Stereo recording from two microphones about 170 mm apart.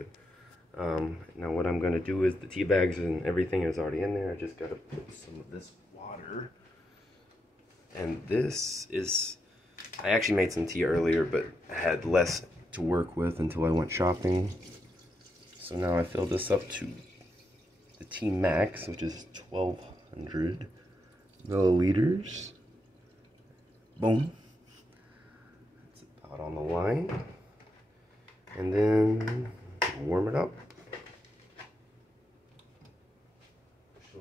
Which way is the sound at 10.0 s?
Centre (ahead or behind).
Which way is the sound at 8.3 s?
5° left (ahead or behind).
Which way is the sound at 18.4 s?
10° right (ahead or behind).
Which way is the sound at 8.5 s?
15° right (ahead or behind).